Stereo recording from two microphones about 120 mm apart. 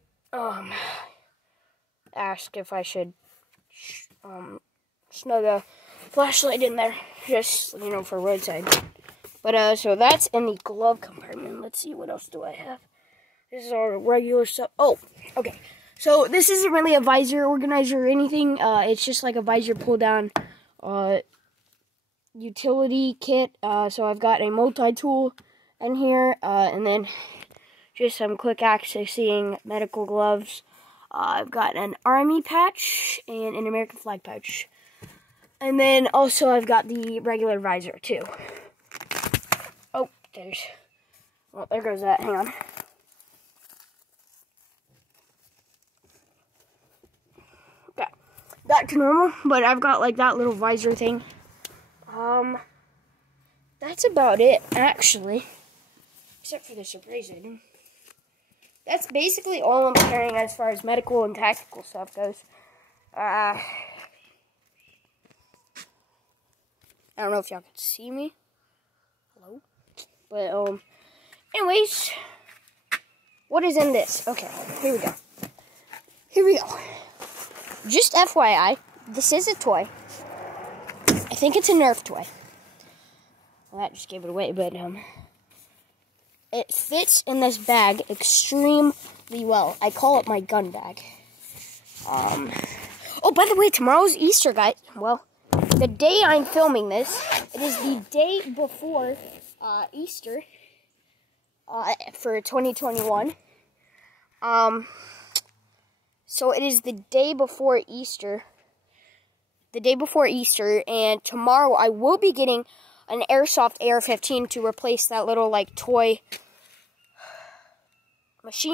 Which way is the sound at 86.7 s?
70° left (ahead or behind).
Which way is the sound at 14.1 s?
45° left (ahead or behind).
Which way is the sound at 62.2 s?
25° left (ahead or behind).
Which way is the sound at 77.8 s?
40° right (ahead or behind).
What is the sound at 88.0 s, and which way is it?
Speech, 65° left (ahead or behind).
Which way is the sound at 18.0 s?
45° right (ahead or behind).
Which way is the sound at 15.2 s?
5° left (ahead or behind).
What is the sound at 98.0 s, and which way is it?
A child's voice, 65° left (ahead or behind).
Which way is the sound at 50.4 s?
30° right (ahead or behind).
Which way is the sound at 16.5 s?
15° right (ahead or behind).